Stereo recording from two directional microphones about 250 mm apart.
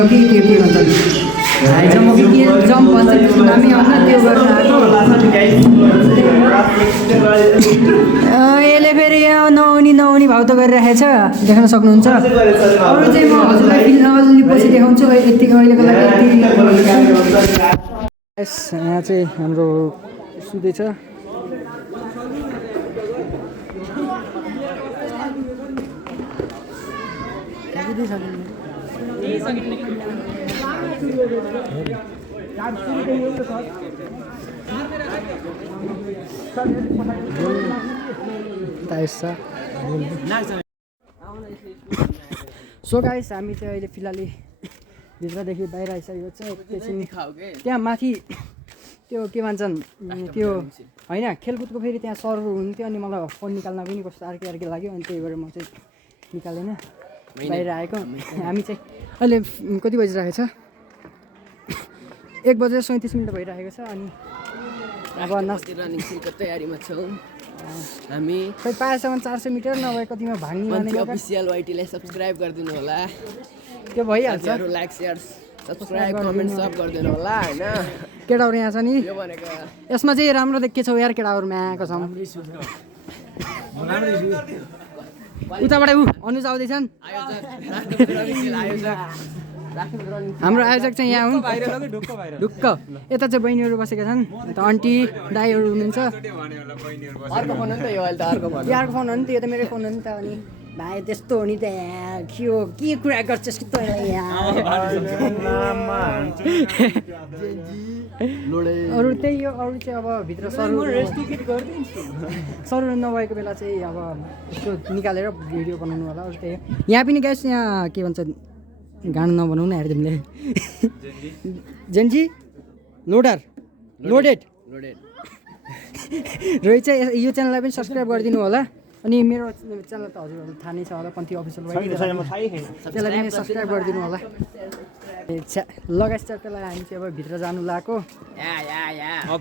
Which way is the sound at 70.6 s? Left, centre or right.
Right.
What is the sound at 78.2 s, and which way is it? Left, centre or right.
Speech, centre.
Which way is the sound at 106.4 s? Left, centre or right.
Centre.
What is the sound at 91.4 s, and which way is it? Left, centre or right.
Speech, centre.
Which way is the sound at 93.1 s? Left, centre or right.
Centre.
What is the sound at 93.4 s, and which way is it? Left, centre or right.
Speech, right.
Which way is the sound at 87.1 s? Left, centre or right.
Right.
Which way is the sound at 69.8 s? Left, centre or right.
Centre.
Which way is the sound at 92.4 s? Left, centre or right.
Centre.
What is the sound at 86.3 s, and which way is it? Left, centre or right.
Speech, centre.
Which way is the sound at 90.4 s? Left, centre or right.
Right.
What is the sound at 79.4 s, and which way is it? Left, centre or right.
Speech, centre.